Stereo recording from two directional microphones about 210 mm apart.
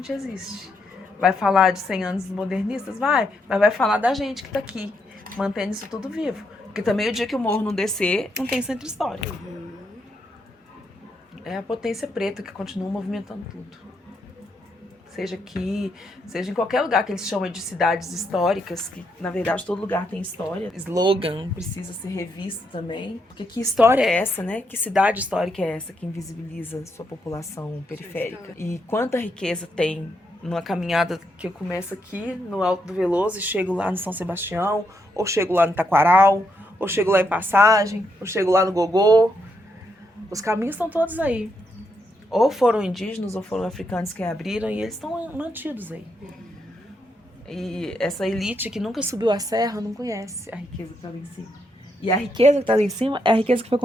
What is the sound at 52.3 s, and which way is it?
Speech, 30° right (ahead or behind).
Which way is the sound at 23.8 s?
5° right (ahead or behind).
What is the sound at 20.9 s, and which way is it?
Speech, 20° right (ahead or behind).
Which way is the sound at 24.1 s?
10° left (ahead or behind).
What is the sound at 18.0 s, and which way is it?
A woman's voice, centre (ahead or behind).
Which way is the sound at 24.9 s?
5° right (ahead or behind).